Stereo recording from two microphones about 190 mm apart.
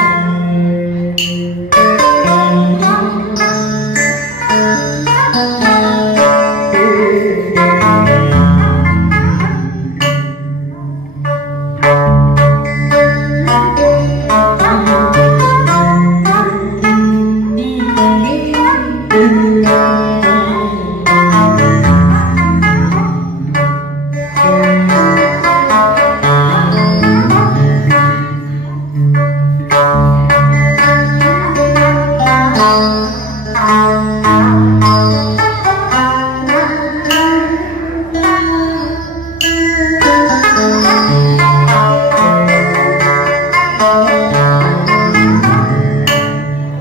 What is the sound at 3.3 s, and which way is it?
Music, 45° left (ahead or behind).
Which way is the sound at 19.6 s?
45° left (ahead or behind).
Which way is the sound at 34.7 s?
50° left (ahead or behind).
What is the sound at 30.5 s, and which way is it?
Music, 45° left (ahead or behind).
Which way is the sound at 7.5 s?
45° left (ahead or behind).